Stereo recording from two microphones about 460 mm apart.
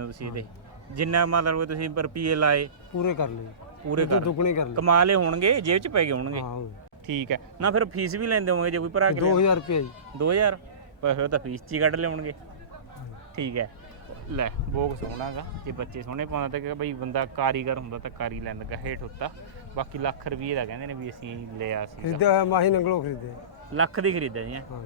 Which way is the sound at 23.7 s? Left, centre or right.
Right.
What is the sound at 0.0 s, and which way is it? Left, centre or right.
Speech, right.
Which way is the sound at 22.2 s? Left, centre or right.
Left.